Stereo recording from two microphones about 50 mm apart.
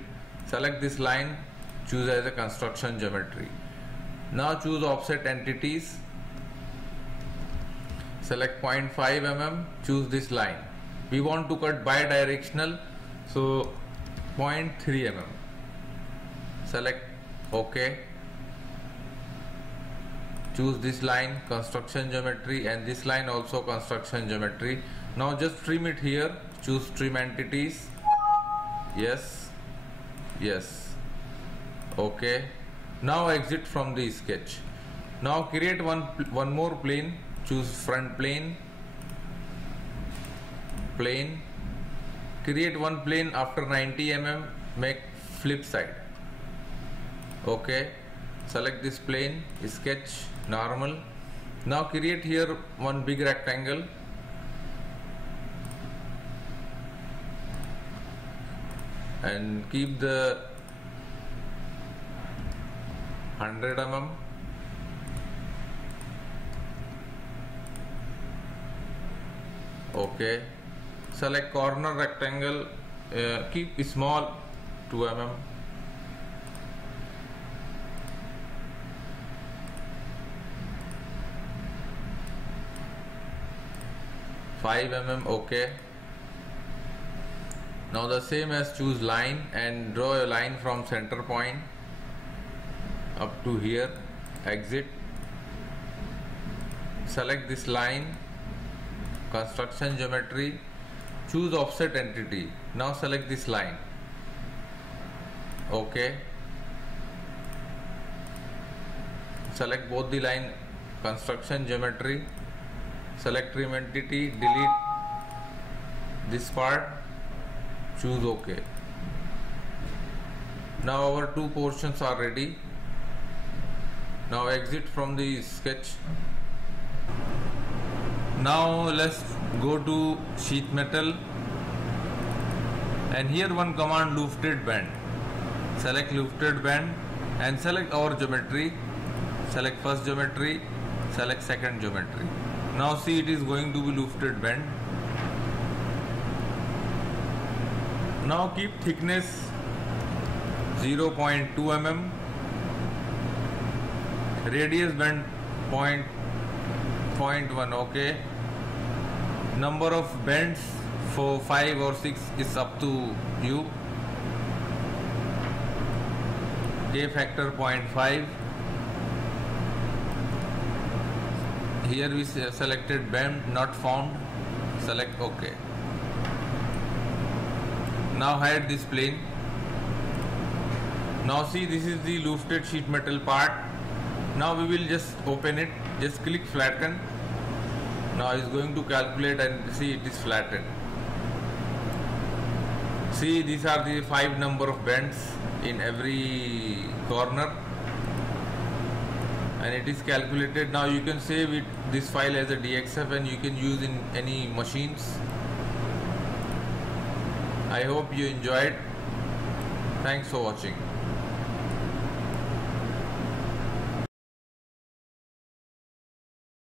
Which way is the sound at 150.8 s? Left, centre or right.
Centre.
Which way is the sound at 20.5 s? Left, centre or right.
Centre.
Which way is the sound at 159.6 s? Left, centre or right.
Centre.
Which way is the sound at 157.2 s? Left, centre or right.
Centre.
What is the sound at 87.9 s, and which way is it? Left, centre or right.
Speech, centre.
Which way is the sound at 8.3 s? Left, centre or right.
Centre.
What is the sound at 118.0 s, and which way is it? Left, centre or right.
Speech, centre.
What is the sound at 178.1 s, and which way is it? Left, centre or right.
A man's voice, centre.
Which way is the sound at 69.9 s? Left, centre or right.
Centre.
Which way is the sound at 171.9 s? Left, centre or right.
Centre.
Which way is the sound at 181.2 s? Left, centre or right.
Centre.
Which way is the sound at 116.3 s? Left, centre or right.
Centre.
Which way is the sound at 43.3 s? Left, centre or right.
Centre.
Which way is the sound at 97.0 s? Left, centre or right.
Centre.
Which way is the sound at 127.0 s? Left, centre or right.
Centre.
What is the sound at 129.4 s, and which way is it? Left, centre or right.
Speech, centre.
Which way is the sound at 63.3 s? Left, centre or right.
Centre.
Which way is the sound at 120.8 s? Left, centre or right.
Centre.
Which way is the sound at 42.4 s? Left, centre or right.
Centre.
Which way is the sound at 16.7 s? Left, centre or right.
Centre.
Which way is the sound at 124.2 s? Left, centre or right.
Centre.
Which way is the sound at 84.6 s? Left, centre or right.
Centre.